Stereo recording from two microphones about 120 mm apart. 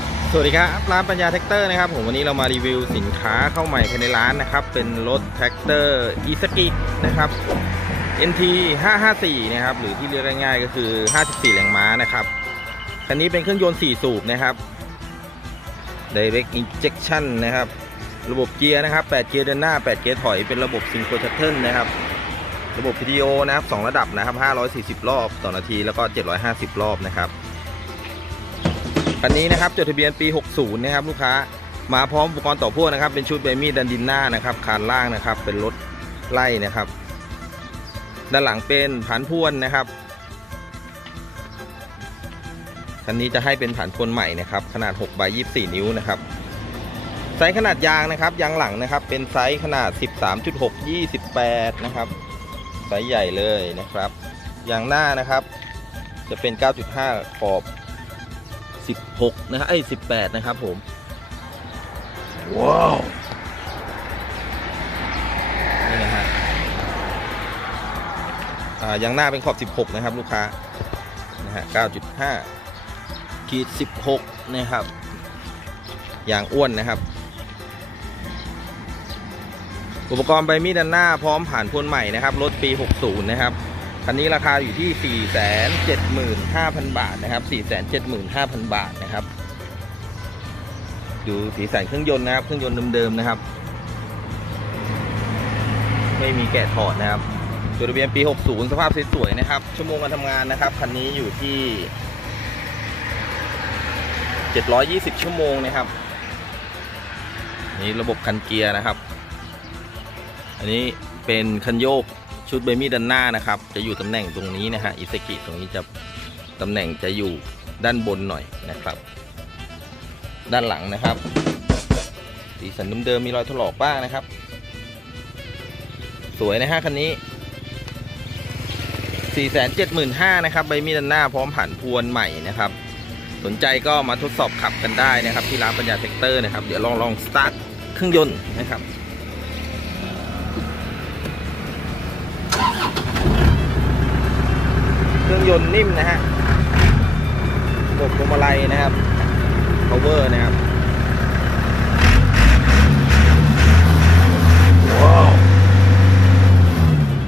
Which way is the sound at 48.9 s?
5° right (ahead or behind).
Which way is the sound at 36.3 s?
25° right (ahead or behind).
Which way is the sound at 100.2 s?
30° left (ahead or behind).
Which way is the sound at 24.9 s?
25° right (ahead or behind).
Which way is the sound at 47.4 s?
15° right (ahead or behind).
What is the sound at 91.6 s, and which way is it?
Speech, 20° right (ahead or behind).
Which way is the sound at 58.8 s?
55° right (ahead or behind).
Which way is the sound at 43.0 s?
15° right (ahead or behind).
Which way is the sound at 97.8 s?
35° right (ahead or behind).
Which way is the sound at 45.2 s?
20° right (ahead or behind).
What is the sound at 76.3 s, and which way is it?
Speech, 15° right (ahead or behind).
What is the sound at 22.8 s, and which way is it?
Speech, 25° right (ahead or behind).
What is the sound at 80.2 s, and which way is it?
Speech, 10° right (ahead or behind).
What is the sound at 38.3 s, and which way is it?
Speech, 20° right (ahead or behind).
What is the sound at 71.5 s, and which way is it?
Speech, 15° right (ahead or behind).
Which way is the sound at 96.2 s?
25° right (ahead or behind).